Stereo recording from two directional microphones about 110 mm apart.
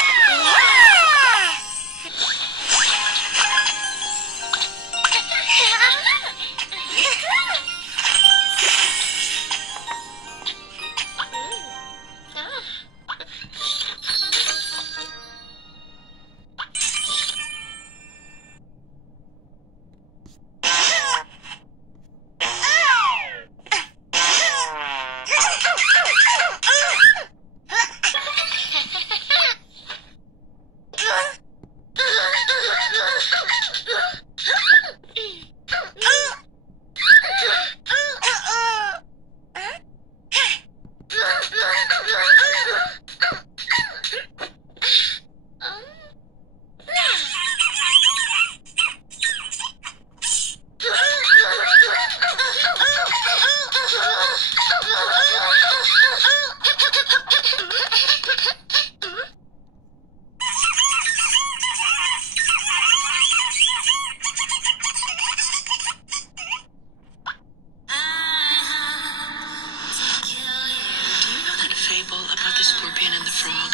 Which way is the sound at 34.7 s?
45° left (ahead or behind).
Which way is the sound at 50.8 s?
50° left (ahead or behind).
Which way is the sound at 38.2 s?
5° right (ahead or behind).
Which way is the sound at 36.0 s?
5° right (ahead or behind).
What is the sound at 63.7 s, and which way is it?
Chicken, 10° right (ahead or behind).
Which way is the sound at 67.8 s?
45° left (ahead or behind).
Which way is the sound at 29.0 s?
45° left (ahead or behind).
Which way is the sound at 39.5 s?
5° right (ahead or behind).